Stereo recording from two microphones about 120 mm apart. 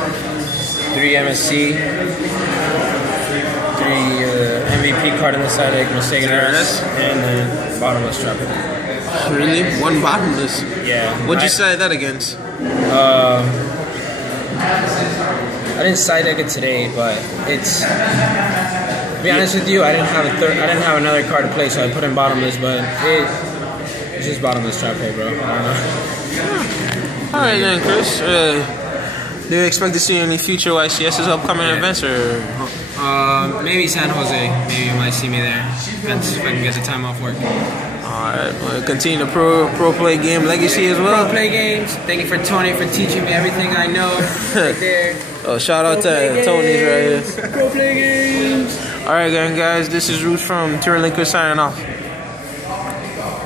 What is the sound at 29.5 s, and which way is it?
A man's voice, 25° right (ahead or behind).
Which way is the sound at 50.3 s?
15° right (ahead or behind).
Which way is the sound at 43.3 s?
20° right (ahead or behind).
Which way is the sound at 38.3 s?
Centre (ahead or behind).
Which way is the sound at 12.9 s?
20° right (ahead or behind).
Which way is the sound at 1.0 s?
15° right (ahead or behind).